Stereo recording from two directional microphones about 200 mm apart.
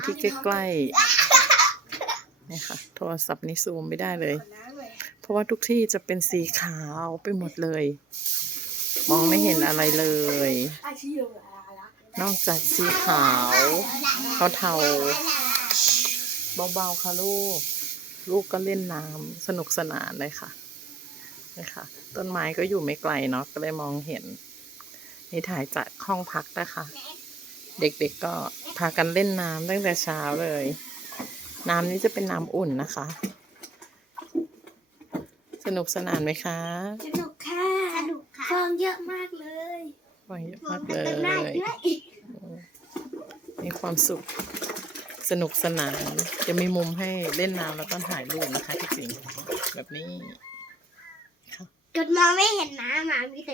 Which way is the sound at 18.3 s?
10° right (ahead or behind).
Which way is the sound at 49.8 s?
20° left (ahead or behind).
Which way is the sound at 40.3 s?
Centre (ahead or behind).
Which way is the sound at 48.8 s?
10° right (ahead or behind).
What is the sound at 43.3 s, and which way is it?
Speech, centre (ahead or behind).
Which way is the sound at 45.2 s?
5° left (ahead or behind).